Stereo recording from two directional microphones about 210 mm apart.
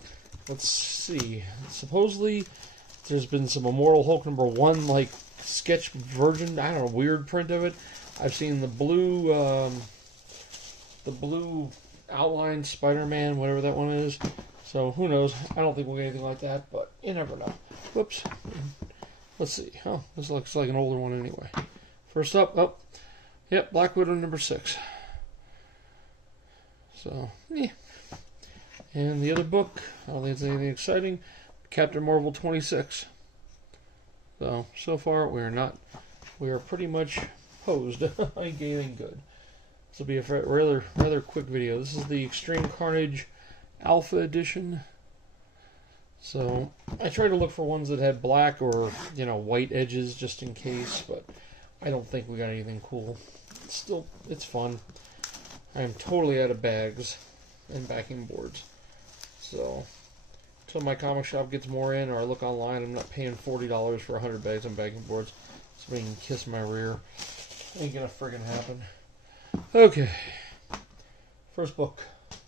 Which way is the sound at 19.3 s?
45° right (ahead or behind).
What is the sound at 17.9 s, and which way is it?
Speech, 40° right (ahead or behind).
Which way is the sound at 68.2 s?
50° right (ahead or behind).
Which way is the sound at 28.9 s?
45° right (ahead or behind).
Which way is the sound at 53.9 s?
40° right (ahead or behind).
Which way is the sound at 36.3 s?
40° right (ahead or behind).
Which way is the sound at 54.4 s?
40° right (ahead or behind).